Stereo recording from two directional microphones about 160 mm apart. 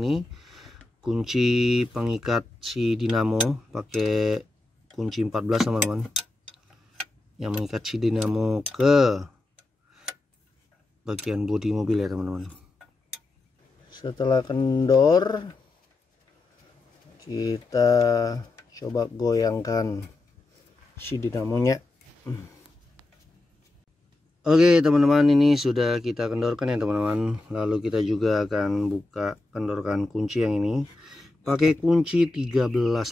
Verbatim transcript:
Ini kunci pengikat si dinamo, pakai kunci empat belas teman-teman, yang mengikat si dinamo ke bagian bodi mobil ya teman-teman. Setelah kendor, kita coba goyangkan si dinamonya. Oke teman-teman, ini sudah kita kendorkan ya teman-teman. Lalu kita juga akan buka kendorkan kunci yang ini pakai kunci tiga belas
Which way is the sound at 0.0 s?
Centre (ahead or behind).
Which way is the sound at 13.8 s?
25° left (ahead or behind).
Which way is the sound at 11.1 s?
5° right (ahead or behind).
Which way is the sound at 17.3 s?
25° left (ahead or behind).